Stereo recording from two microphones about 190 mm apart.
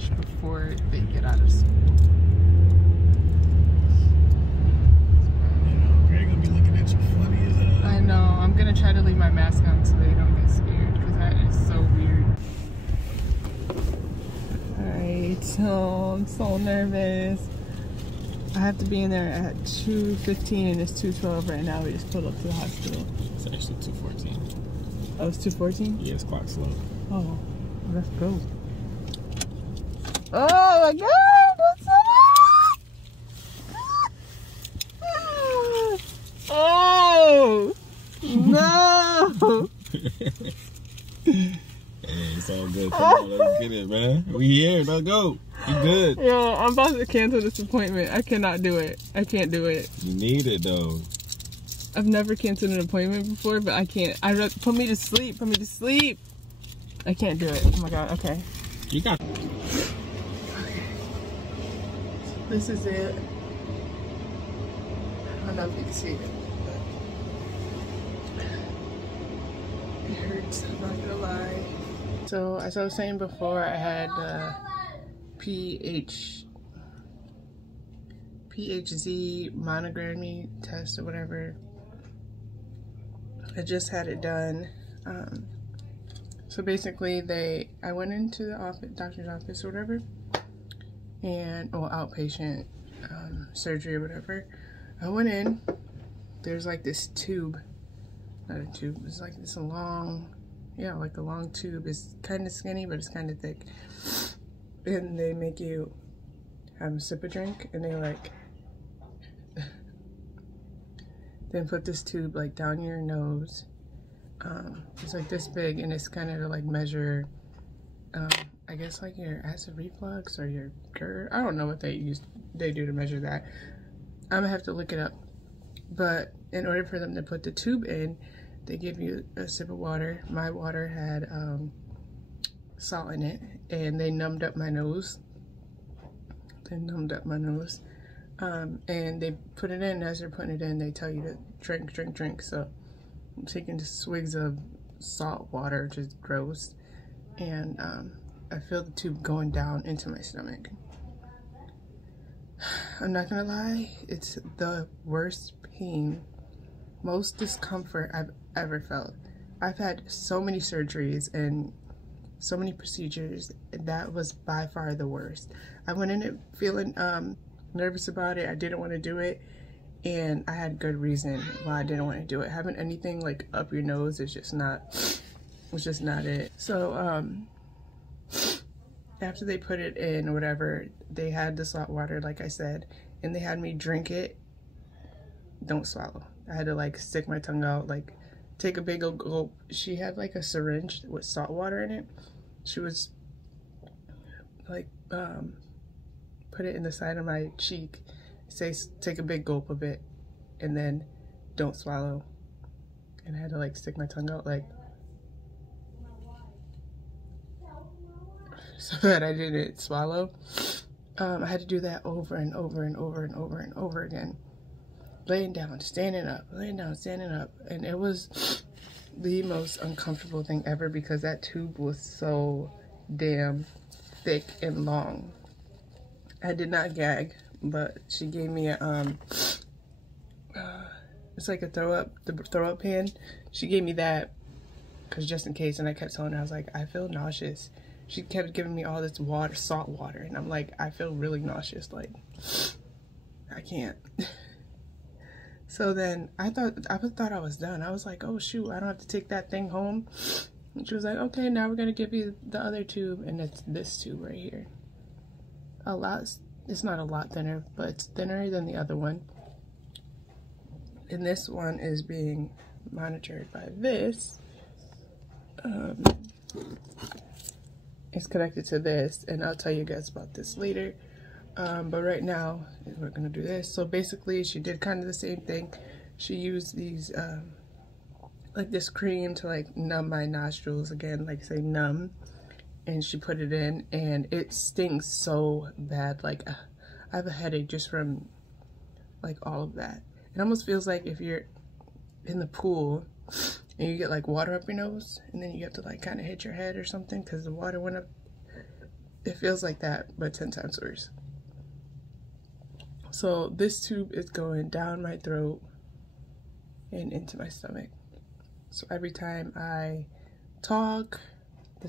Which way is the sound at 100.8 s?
15° left (ahead or behind).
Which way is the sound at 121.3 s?
5° right (ahead or behind).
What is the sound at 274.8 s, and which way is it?
Speech, 15° left (ahead or behind).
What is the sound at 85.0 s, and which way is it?
Speech, 5° left (ahead or behind).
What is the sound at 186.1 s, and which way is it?
Speech, 10° left (ahead or behind).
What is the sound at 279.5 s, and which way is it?
Speech, 5° right (ahead or behind).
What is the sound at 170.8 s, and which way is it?
Speech, 15° left (ahead or behind).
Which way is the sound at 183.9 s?
5° left (ahead or behind).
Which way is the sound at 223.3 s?
Centre (ahead or behind).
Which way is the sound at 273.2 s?
5° right (ahead or behind).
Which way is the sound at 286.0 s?
15° left (ahead or behind).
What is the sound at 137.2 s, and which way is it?
Speech, 15° left (ahead or behind).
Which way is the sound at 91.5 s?
15° left (ahead or behind).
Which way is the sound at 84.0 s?
5° right (ahead or behind).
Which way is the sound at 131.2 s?
15° left (ahead or behind).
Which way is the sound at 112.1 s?
15° left (ahead or behind).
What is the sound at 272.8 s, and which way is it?
Speech, 15° left (ahead or behind).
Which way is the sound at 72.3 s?
Centre (ahead or behind).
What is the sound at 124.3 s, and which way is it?
Speech, 15° left (ahead or behind).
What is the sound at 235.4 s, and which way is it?
Speech, 5° right (ahead or behind).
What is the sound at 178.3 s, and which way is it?
Sneeze, 5° right (ahead or behind).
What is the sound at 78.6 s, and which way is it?
A woman's voice, 30° right (ahead or behind).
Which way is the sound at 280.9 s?
15° left (ahead or behind).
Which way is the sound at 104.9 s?
Centre (ahead or behind).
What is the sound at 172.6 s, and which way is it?
Speech, 5° right (ahead or behind).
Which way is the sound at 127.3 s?
15° left (ahead or behind).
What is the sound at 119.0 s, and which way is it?
Speech, 5° right (ahead or behind).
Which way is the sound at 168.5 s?
10° left (ahead or behind).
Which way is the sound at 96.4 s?
Centre (ahead or behind).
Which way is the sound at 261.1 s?
5° right (ahead or behind).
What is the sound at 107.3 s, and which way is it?
Speech, centre (ahead or behind).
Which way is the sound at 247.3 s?
Centre (ahead or behind).